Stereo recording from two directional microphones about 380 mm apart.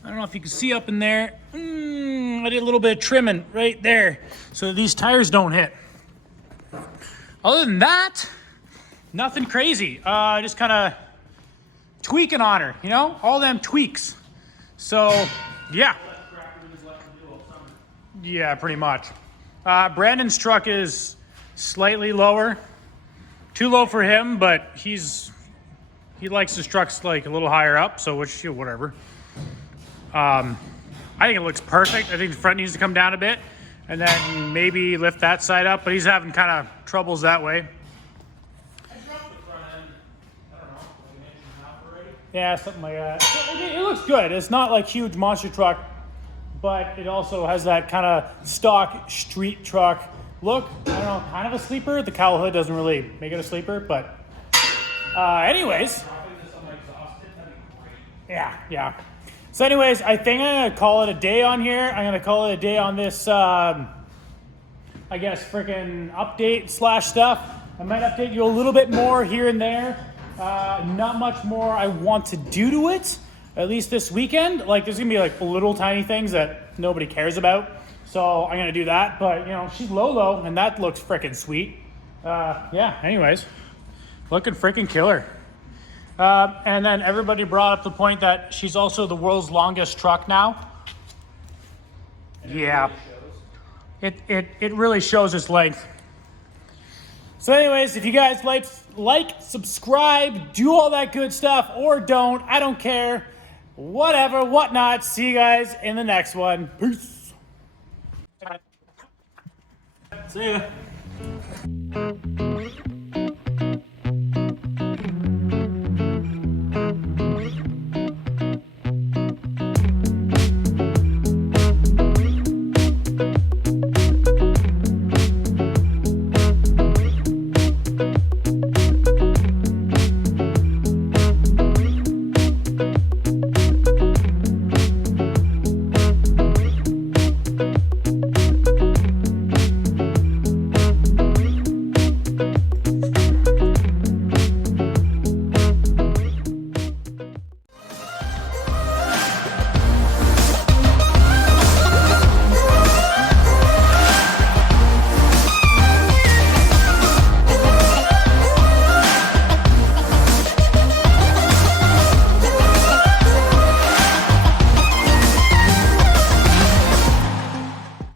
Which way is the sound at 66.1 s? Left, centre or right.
Centre.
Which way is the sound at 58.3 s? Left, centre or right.
Centre.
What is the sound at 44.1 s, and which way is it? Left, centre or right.
A man's voice, centre.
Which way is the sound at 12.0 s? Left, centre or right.
Centre.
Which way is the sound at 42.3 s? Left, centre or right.
Centre.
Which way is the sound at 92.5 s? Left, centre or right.
Centre.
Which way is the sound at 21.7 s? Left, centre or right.
Centre.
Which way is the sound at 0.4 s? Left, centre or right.
Centre.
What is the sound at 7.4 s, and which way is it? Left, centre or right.
A man's voice, centre.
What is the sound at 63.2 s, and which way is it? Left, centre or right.
Speech, centre.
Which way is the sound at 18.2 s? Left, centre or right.
Centre.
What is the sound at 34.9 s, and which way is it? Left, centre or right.
Speech, centre.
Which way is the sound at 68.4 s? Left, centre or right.
Centre.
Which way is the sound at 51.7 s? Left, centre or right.
Centre.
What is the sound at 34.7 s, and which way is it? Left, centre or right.
Music, left.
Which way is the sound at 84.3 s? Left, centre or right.
Centre.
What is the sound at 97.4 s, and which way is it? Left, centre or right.
A man's voice, centre.